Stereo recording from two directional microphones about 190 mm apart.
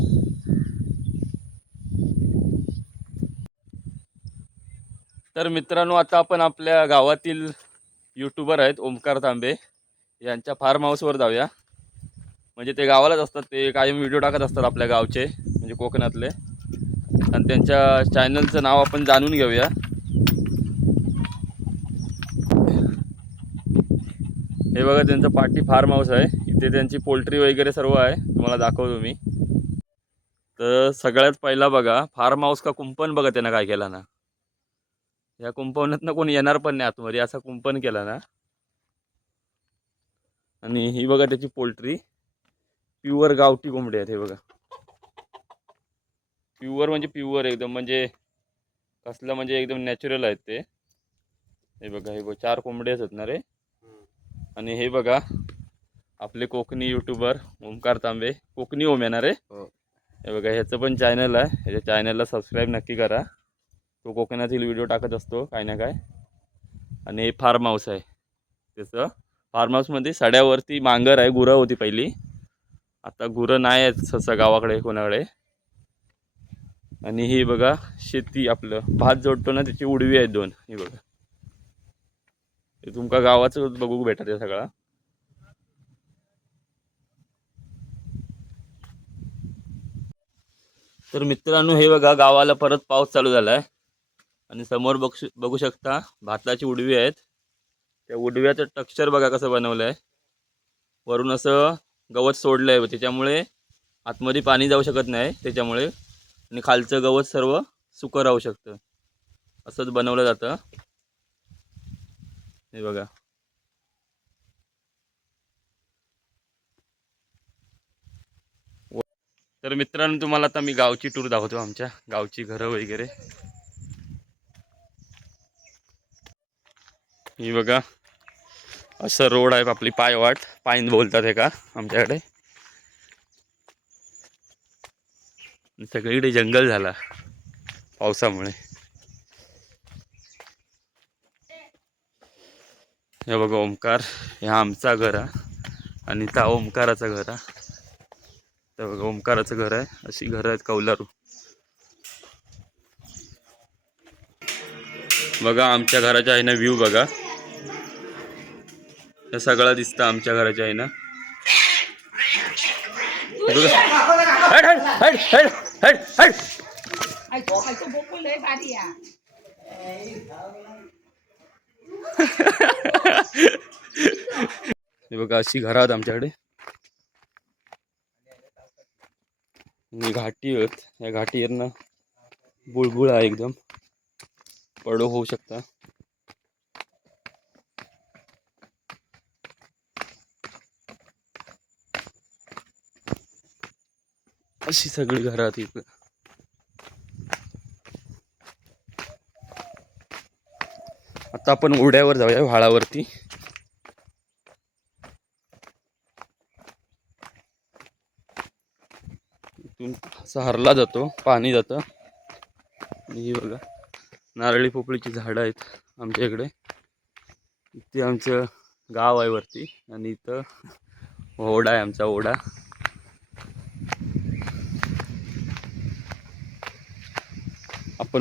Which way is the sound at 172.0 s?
5° left (ahead or behind).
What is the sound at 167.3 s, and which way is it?
A woman's voice, 65° left (ahead or behind).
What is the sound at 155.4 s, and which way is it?
Speech, centre (ahead or behind).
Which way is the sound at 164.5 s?
5° left (ahead or behind).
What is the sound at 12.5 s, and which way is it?
Speech, centre (ahead or behind).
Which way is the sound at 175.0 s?
10° left (ahead or behind).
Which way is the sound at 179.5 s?
5° left (ahead or behind).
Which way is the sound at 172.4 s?
10° left (ahead or behind).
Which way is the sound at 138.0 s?
15° left (ahead or behind).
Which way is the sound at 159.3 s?
Centre (ahead or behind).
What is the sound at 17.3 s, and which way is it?
Speech, centre (ahead or behind).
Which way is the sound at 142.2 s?
5° left (ahead or behind).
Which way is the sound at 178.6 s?
45° left (ahead or behind).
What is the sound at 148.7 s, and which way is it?
Speech, 10° left (ahead or behind).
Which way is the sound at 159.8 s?
Centre (ahead or behind).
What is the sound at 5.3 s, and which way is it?
Speech, centre (ahead or behind).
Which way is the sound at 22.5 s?
Centre (ahead or behind).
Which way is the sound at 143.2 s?
Centre (ahead or behind).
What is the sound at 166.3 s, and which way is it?
Dog, centre (ahead or behind).